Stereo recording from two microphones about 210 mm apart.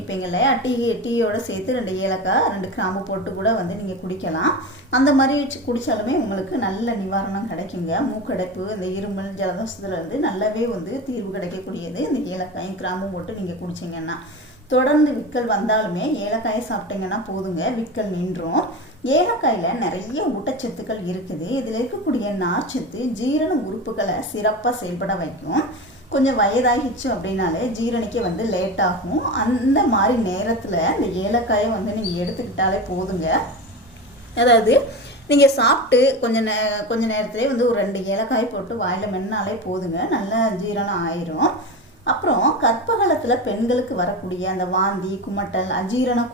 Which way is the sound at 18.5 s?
60° left (ahead or behind).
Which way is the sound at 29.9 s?
60° left (ahead or behind).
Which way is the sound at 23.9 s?
65° left (ahead or behind).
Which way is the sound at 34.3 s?
55° left (ahead or behind).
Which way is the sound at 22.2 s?
60° left (ahead or behind).